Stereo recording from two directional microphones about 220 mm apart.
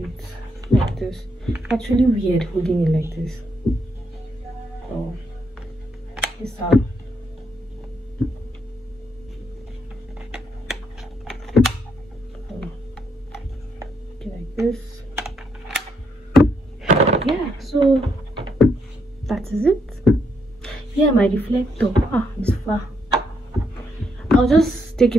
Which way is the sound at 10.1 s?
5° right (ahead or behind).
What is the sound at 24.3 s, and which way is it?
A woman's voice, centre (ahead or behind).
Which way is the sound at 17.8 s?
20° right (ahead or behind).